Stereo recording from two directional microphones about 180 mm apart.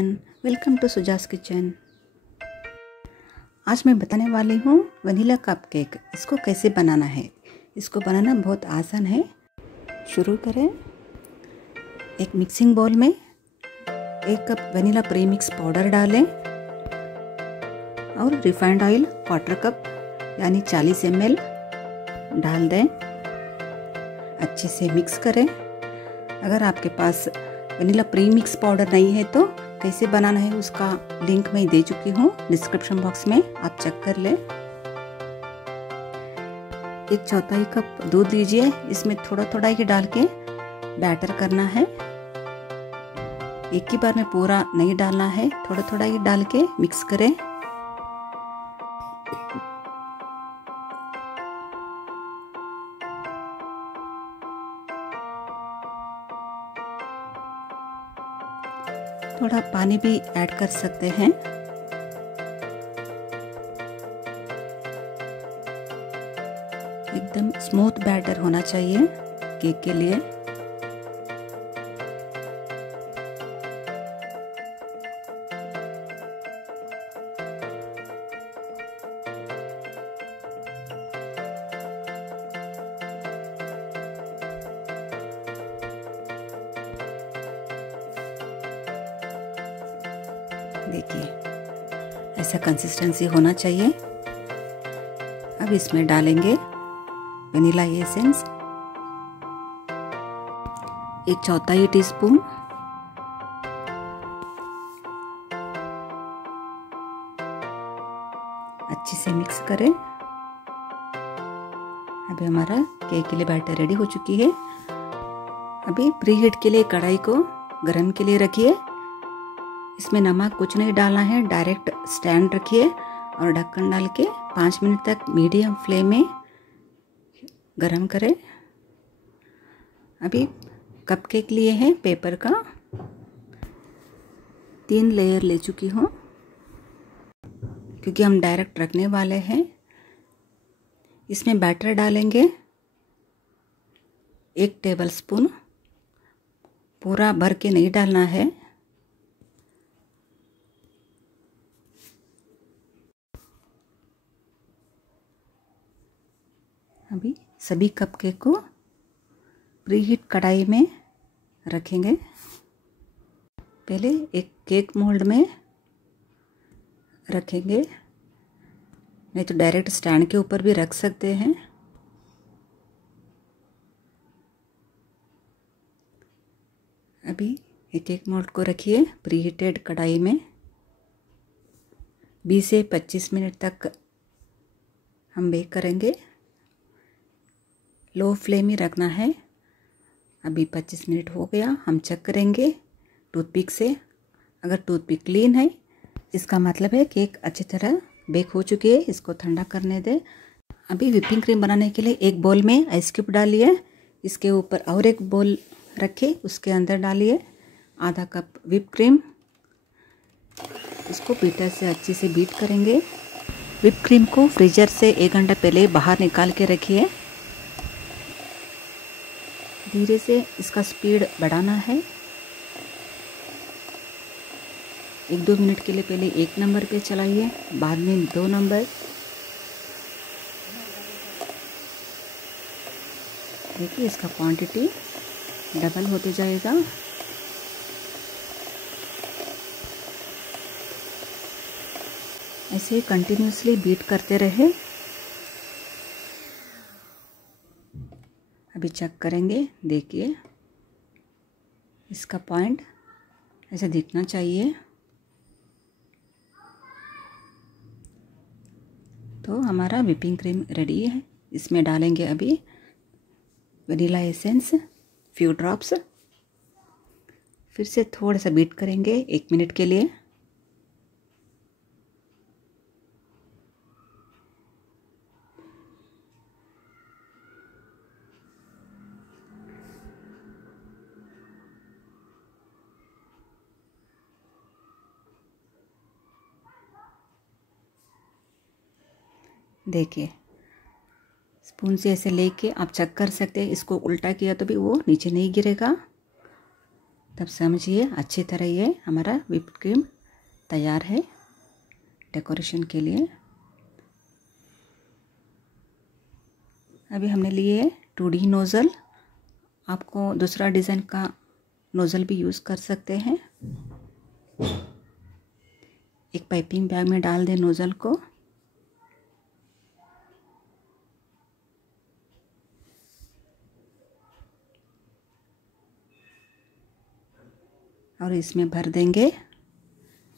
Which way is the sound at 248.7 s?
20° left (ahead or behind).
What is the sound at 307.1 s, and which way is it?
Speech, 15° left (ahead or behind).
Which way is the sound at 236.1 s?
20° left (ahead or behind).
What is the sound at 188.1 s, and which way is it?
Speech, 15° left (ahead or behind).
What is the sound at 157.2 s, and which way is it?
Speech, 20° left (ahead or behind).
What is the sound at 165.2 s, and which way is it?
Speech, 20° left (ahead or behind).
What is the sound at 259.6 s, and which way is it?
Speech, 20° left (ahead or behind).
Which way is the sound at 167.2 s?
20° left (ahead or behind).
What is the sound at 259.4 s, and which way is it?
Speech, 25° left (ahead or behind).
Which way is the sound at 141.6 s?
20° left (ahead or behind).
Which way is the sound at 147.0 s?
20° left (ahead or behind).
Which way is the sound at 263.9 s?
20° left (ahead or behind).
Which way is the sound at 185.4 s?
25° left (ahead or behind).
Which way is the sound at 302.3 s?
20° left (ahead or behind).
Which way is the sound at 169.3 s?
20° left (ahead or behind).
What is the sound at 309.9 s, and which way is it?
Speech, 20° left (ahead or behind).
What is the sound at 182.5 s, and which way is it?
Speech, 25° left (ahead or behind).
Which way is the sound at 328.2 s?
20° left (ahead or behind).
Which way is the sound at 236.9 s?
10° right (ahead or behind).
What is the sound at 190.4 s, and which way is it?
Speech, 15° left (ahead or behind).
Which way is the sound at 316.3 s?
25° left (ahead or behind).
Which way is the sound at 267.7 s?
20° left (ahead or behind).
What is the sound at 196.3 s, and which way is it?
Speech, 30° left (ahead or behind).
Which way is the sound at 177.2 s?
25° left (ahead or behind).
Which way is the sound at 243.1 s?
20° left (ahead or behind).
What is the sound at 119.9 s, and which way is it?
Speech, 25° left (ahead or behind).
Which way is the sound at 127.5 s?
20° left (ahead or behind).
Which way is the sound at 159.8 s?
20° left (ahead or behind).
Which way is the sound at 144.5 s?
20° left (ahead or behind).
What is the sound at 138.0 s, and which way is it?
Speech, 15° left (ahead or behind).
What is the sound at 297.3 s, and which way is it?
Speech, 25° left (ahead or behind).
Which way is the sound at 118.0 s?
20° left (ahead or behind).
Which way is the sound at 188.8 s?
20° left (ahead or behind).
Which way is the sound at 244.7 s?
15° right (ahead or behind).